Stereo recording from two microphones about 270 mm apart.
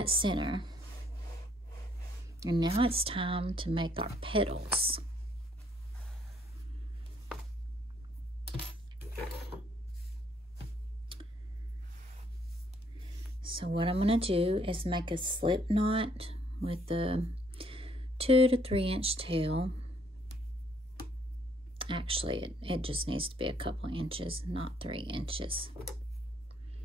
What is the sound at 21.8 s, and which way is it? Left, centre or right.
Speech, centre.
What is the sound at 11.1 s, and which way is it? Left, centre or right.
Clicking, centre.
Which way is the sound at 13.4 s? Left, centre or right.
Centre.